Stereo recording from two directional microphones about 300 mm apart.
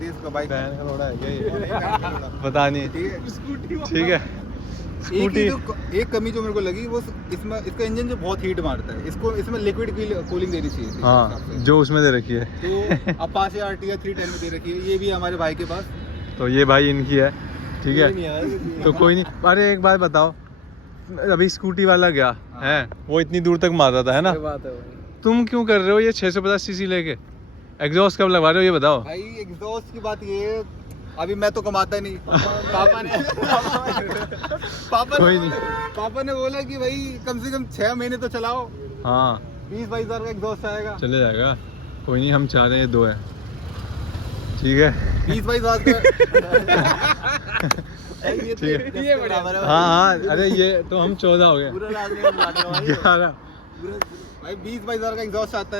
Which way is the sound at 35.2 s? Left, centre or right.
Centre.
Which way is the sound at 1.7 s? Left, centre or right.
Centre.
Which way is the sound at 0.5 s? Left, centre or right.
Centre.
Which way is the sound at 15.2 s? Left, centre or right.
Centre.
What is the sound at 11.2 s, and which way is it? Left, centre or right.
Speech, centre.